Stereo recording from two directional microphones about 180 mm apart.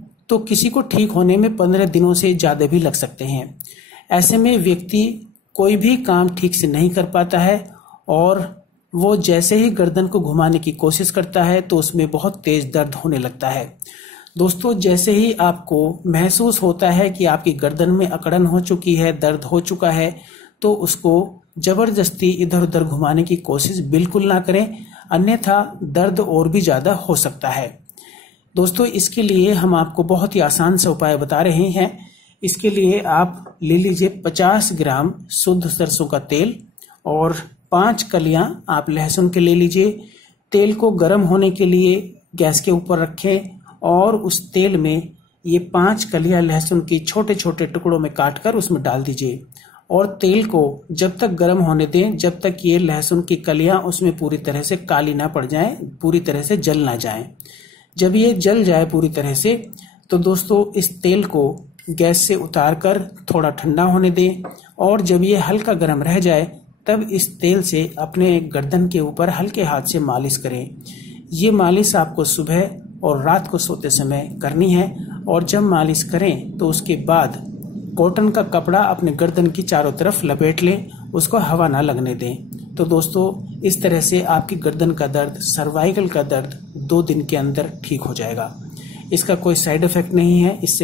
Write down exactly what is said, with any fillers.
तो किसी को ठीक होने में पंद्रह दिनों से ज़्यादा भी लग सकते हैं। ऐसे में व्यक्ति कोई भी काम ठीक से नहीं कर पाता है और वो जैसे ही गर्दन को घुमाने की कोशिश करता है तो उसमें बहुत तेज दर्द होने लगता है। दोस्तों, जैसे ही आपको महसूस होता है कि आपकी गर्दन में अकड़न हो चुकी है, दर्द हो चुका है, तो उसको जबरदस्ती इधर उधर घुमाने की कोशिश बिल्कुल ना करें, अन्यथा दर्द और भी ज़्यादा हो सकता है। दोस्तों, इसके लिए हम आपको बहुत ही आसान सा उपाय बता रहे हैं। इसके लिए आप ले लीजिए पचास ग्राम शुद्ध सरसों का तेल और पांच कलियां आप लहसुन के ले लीजिए। तेल को गर्म होने के लिए गैस के ऊपर रखें और उस तेल में ये पांच कलियां लहसुन की छोटे छोटे टुकड़ों में काटकर उसमें डाल दीजिए और तेल को जब तक गर्म होने दें जब तक ये लहसुन की कलियां उसमें पूरी तरह से काली ना पड़ जाएं, पूरी तरह से जल ना जाएं। जब ये जल जाए पूरी तरह से तो दोस्तों इस तेल को गैस से उतार कर थोड़ा ठंडा होने दें और जब ये हल्का गर्म रह जाए तब इस तेल से अपने गर्दन के ऊपर हल्के हाथ से मालिश करें। ये मालिश आपको सुबह और रात को सोते समय करनी है और जब मालिश करें तो उसके बाद कॉटन का कपड़ा अपने गर्दन की चारों तरफ लपेट लें, उसको हवा ना लगने दें। तो दोस्तों, इस तरह से आपकी गर्दन का दर्द, सर्वाइकल का दर्द दो दिन के अंदर ठीक हो जाएगा। इसका कोई साइड इफेक्ट नहीं है। इससे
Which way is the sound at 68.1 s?
30° left (ahead or behind).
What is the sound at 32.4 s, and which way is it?
Speech, 10° left (ahead or behind).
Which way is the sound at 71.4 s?
30° left (ahead or behind).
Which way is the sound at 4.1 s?
35° left (ahead or behind).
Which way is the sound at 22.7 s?
35° left (ahead or behind).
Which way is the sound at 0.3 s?
35° left (ahead or behind).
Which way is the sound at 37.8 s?
25° left (ahead or behind).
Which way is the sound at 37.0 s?
10° left (ahead or behind).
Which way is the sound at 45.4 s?
10° left (ahead or behind).